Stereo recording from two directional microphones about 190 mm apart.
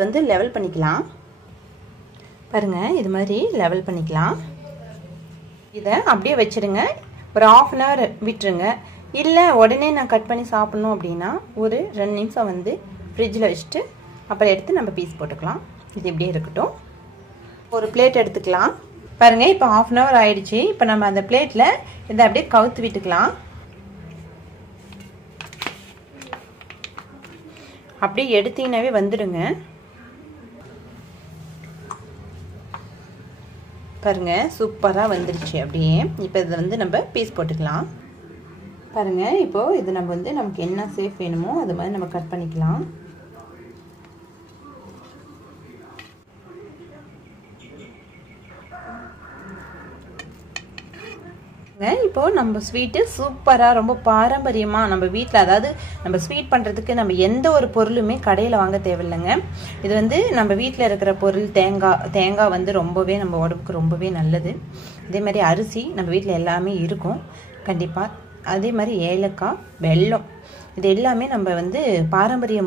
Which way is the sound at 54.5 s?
10° right (ahead or behind).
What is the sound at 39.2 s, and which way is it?
A woman's voice, 15° left (ahead or behind).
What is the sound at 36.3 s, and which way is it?
A woman's voice, 15° right (ahead or behind).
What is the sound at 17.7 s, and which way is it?
A woman's voice, 15° right (ahead or behind).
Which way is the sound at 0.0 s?
15° right (ahead or behind).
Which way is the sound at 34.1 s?
15° right (ahead or behind).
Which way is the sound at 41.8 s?
15° left (ahead or behind).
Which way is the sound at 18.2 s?
15° right (ahead or behind).